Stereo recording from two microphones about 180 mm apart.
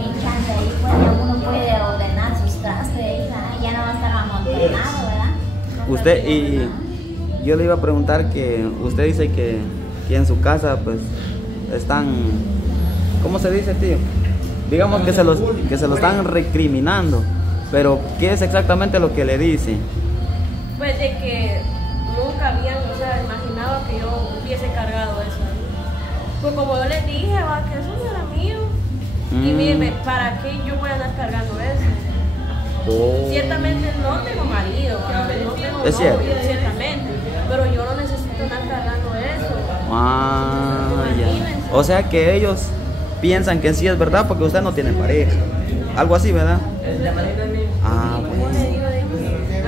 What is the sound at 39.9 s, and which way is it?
Livestock, 5° left (ahead or behind).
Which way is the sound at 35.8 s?
5° left (ahead or behind).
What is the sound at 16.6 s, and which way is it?
Speech, 10° left (ahead or behind).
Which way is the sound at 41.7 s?
Centre (ahead or behind).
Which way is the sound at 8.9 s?
Centre (ahead or behind).